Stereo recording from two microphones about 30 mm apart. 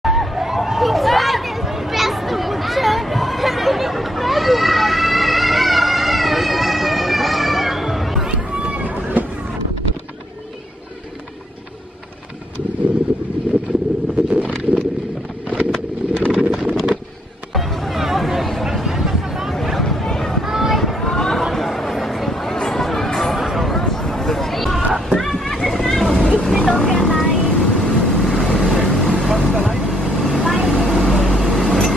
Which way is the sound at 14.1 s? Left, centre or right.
Right.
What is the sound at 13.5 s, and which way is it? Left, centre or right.
Wind noise, right.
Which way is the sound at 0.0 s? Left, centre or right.
Centre.